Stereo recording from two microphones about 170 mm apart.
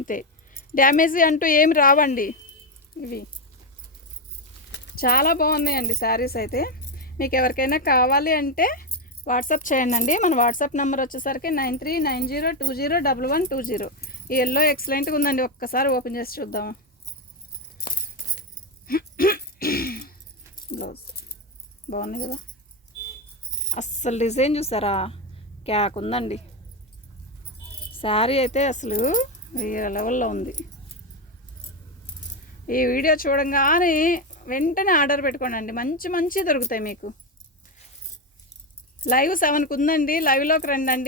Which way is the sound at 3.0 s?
65° left (ahead or behind).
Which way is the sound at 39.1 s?
55° left (ahead or behind).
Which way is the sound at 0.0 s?
50° left (ahead or behind).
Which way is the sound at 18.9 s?
60° left (ahead or behind).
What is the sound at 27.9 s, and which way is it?
Speech, 30° left (ahead or behind).